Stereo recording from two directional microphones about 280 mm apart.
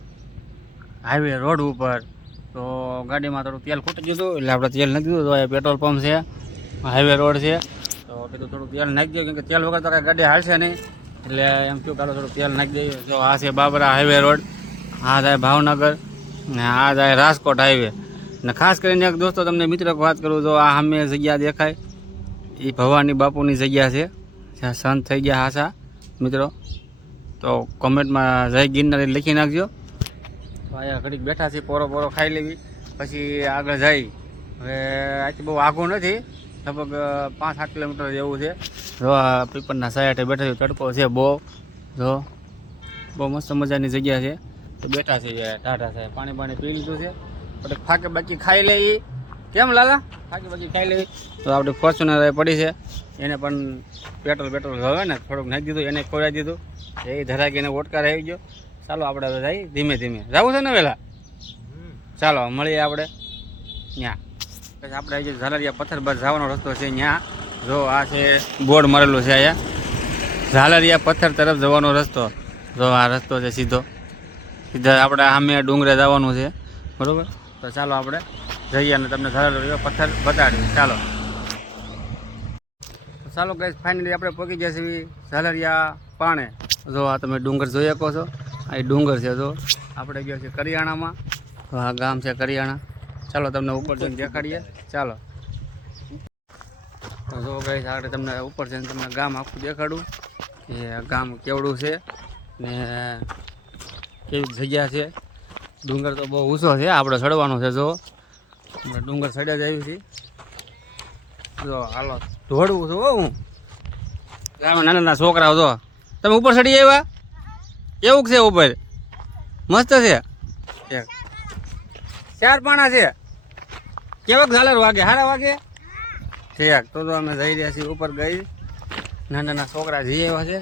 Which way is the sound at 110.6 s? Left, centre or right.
Left.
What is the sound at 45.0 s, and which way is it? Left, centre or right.
Speech, right.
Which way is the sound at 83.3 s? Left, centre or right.
Centre.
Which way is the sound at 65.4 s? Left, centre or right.
Centre.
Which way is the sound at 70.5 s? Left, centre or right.
Centre.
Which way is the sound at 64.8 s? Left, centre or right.
Centre.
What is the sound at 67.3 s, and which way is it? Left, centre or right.
Vehicle, centre.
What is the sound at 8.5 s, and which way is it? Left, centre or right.
A man's voice, centre.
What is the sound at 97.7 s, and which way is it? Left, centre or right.
Speech, centre.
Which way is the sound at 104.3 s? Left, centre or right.
Centre.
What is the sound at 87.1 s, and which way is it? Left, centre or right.
Speech, centre.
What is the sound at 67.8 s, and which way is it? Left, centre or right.
Speech, centre.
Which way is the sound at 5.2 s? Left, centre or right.
Centre.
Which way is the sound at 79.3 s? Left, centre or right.
Centre.